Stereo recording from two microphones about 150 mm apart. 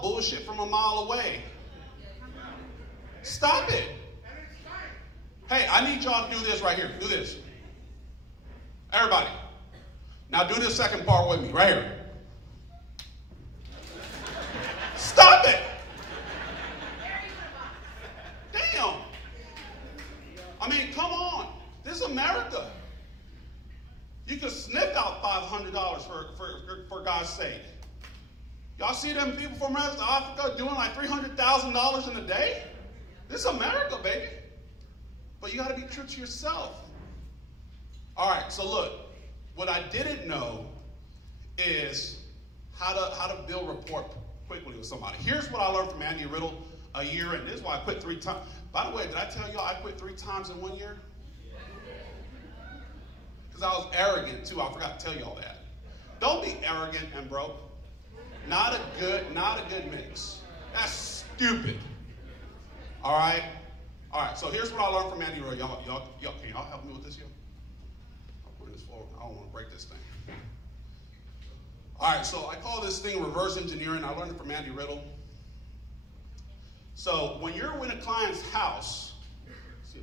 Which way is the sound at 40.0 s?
20° left (ahead or behind).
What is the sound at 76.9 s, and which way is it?
A man's voice, 20° left (ahead or behind).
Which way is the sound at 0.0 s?
20° left (ahead or behind).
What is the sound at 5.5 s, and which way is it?
A man's voice, 20° left (ahead or behind).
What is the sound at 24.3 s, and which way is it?
A man's voice, 20° left (ahead or behind).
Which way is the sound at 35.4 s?
20° left (ahead or behind).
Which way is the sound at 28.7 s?
20° left (ahead or behind).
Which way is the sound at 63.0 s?
20° left (ahead or behind).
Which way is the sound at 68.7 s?
20° left (ahead or behind).